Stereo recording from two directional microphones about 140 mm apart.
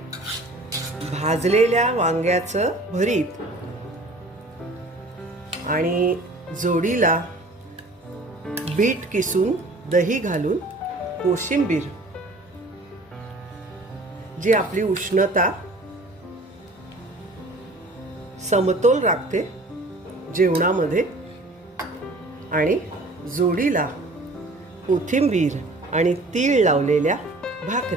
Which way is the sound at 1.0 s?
50° right (ahead or behind).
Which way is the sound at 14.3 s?
65° right (ahead or behind).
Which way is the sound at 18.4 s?
55° right (ahead or behind).